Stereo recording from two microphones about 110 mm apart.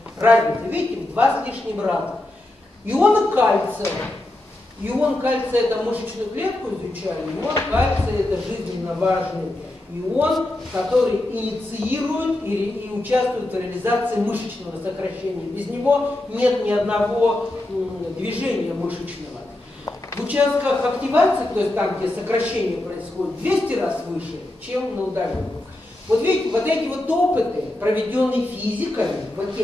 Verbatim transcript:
Разница, видите, в два с лишним раза. Ион кальция. Ион кальция это мышечную клетку изучали. Ион кальция это жизненно важный ион, который инициирует и, и участвует в реализации мышечного сокращения. Без него нет ни одного м, движения мышечного. В участках активации, то есть там, где сокращение происходит, двести раз выше, чем на удаленных. Вот видите, вот эти вот опыты, проведенные физиками,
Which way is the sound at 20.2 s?
10° right (ahead or behind).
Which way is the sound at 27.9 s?
15° right (ahead or behind).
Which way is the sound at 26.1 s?
15° right (ahead or behind).